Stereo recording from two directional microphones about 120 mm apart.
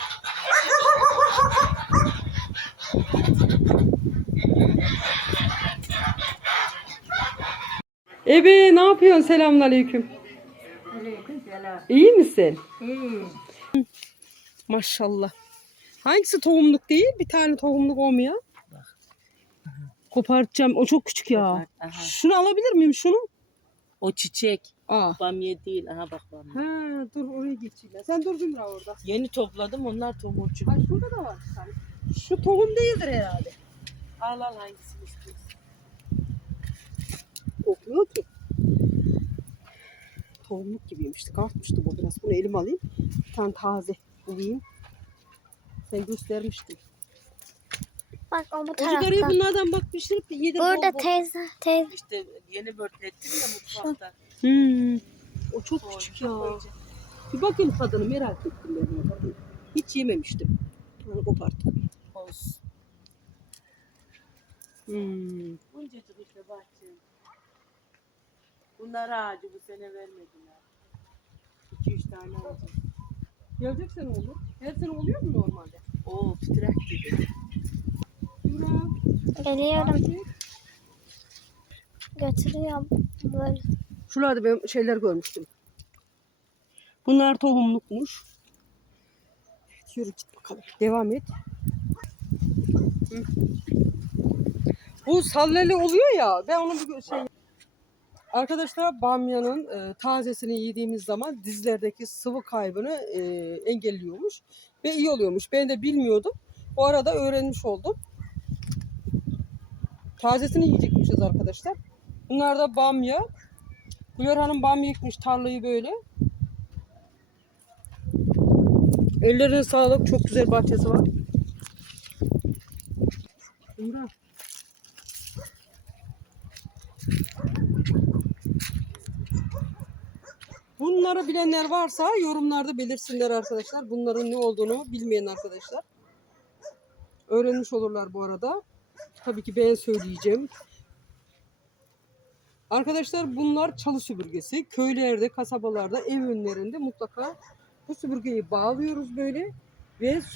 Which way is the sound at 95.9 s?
15° left (ahead or behind).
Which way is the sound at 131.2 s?
25° left (ahead or behind).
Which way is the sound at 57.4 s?
25° left (ahead or behind).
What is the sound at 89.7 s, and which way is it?
Speech, 80° left.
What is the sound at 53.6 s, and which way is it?
Speech, 50° left (ahead or behind).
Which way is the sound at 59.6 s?
10° left (ahead or behind).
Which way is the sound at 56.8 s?
50° right (ahead or behind).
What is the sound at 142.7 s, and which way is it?
Speech, 40° left (ahead or behind).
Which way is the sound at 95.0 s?
Centre (ahead or behind).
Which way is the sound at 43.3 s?
55° left (ahead or behind).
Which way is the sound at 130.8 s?
40° left (ahead or behind).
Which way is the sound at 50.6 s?
5° left (ahead or behind).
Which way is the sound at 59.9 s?
20° left (ahead or behind).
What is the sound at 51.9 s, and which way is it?
Speech, 30° left (ahead or behind).